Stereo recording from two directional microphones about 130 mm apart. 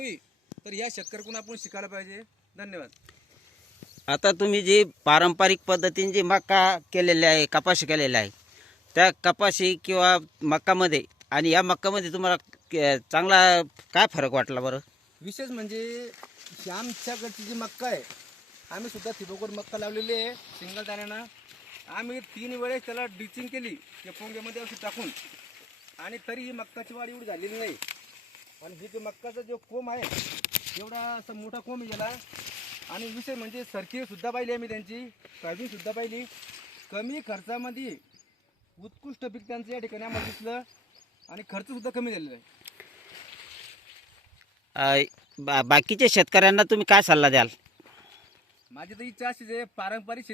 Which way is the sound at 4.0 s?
5° left (ahead or behind).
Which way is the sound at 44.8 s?
25° right (ahead or behind).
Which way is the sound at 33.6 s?
5° left (ahead or behind).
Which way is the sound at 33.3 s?
10° left (ahead or behind).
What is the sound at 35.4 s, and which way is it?
Speech, 35° left (ahead or behind).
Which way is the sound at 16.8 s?
25° left (ahead or behind).